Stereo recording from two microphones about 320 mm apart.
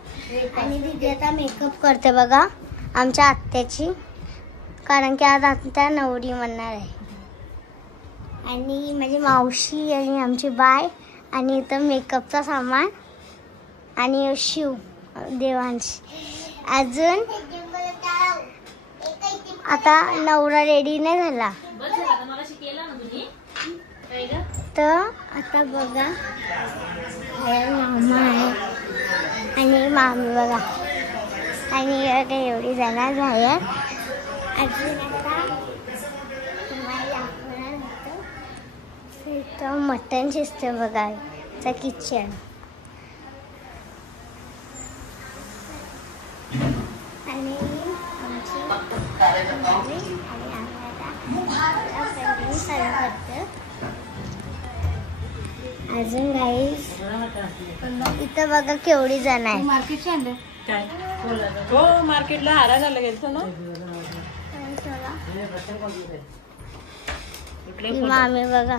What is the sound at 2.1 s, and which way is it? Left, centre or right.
A child's voice, centre.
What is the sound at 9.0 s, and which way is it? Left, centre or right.
Speech, left.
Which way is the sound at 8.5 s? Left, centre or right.
Centre.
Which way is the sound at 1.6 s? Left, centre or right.
Left.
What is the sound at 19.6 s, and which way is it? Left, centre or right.
A child's voice, centre.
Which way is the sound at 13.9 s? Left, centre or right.
Centre.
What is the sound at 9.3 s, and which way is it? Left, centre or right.
A child's voice, centre.